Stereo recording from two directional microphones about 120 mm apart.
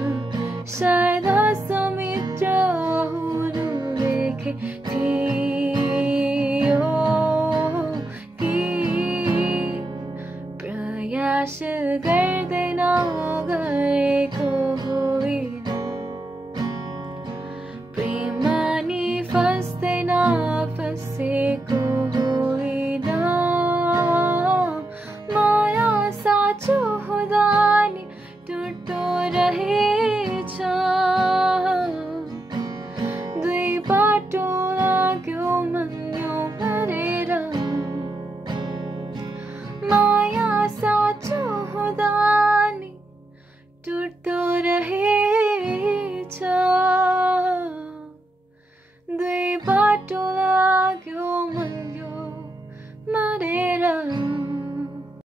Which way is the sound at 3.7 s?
35° right (ahead or behind).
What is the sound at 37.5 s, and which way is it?
Music, 35° right (ahead or behind).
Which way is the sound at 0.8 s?
15° right (ahead or behind).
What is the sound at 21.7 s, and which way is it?
Music, 30° right (ahead or behind).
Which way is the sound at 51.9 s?
15° right (ahead or behind).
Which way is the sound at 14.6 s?
35° right (ahead or behind).